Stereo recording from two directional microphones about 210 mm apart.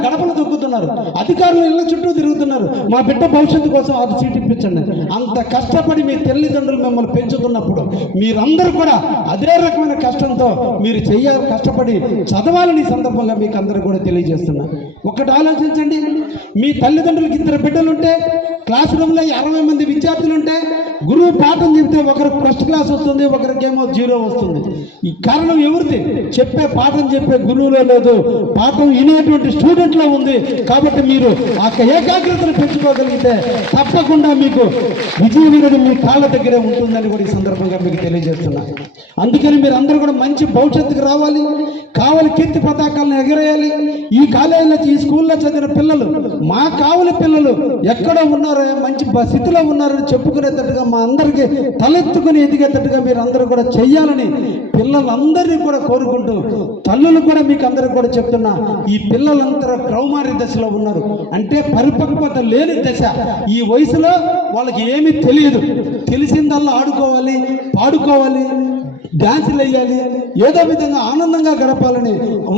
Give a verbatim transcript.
గడపలు దొక్కుతున్నారు, అధికారులు ఇళ్ళ చుట్టూ తిరుగుతున్నారు, మా బిడ్డ భవిష్యత్తు కోసం అది సీట్ ఇప్పించండి. అంత కష్టపడి మీ తల్లిదండ్రులు మిమ్మల్ని పెంచుతున్నప్పుడు మీరందరూ కూడా అదే రకమైన కష్టంతో మీరు చెయ్యాలి, కష్టపడి చదవాలని సందర్భంగా మీకు అందరూ కూడా తెలియజేస్తున్నా. ఒకటి ఆలోచించండి, మీ తల్లిదండ్రులకి ఇద్దరు బిడ్డలుంటే, క్లాస్ రూమ్లో అరవై మంది విద్యార్థులుంటే, గురువు పాఠం చెప్తే ఒకరికి ఫస్ట్ క్లాస్ వస్తుంది, ఒకరికేమో జీరో వస్తుంది. ఈ కారణం ఎవరిది? చెప్పే పాఠం చెప్పే గురువులో లేదు, పాఠం వినేటువంటి స్టూడెంట్లో ఉంది. కాబట్టి మీరు ఆ ఏకాగ్రతను పెంచుకోగలిగితే తప్పకుండా మీకు విజయం అనేది మీ కాళ్ళ దగ్గరే ఉంటుందని కూడా ఈ సందర్భంగా మీకు తెలియజేస్తున్నా. అందుకని మీరు అందరూ కూడా మంచి భవిష్యత్తుకు రావాలి, కావలి కీర్తి పతాకాలను ఎగరేయాలి. ఈ కాలేజీలో ఈ స్కూల్లో చదివిన పిల్లలు, మా కావలి పిల్లలు ఎక్కడో ఉన్నారో, మంచి స్థితిలో ఉన్నారని చెప్పుకునేటట్టుగా, మా అందరికీ తలెత్తుకుని ఎదిగేటట్టుగా మీరు అందరూ కూడా చెయ్యాలని పిల్లలందరినీ కూడా కోరుకుంటూ, తల్లులు కూడా మీకు అందరికి కూడా చెప్తున్నా, ఈ పిల్లలందరూ కౌమారి దశలో ఉన్నారు, అంటే పరిపక్వత లేని దశ. ఈ వయసులో వాళ్ళకి ఏమీ తెలియదు, తెలిసిందల్లా ఆడుకోవాలి, పాడుకోవాలి, డ్యాన్సులు వేయాలి, ఏదో విధంగా ఆనందంగా గడపాలని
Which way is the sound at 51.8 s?
55° left (ahead or behind).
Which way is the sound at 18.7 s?
60° left (ahead or behind).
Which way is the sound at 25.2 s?
55° left (ahead or behind).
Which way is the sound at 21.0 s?
55° left (ahead or behind).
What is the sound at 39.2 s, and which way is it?
A man's voice, 55° left (ahead or behind).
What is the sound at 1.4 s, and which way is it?
A man's voice, 60° left (ahead or behind).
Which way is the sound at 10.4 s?
60° left (ahead or behind).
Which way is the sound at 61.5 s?
55° left (ahead or behind).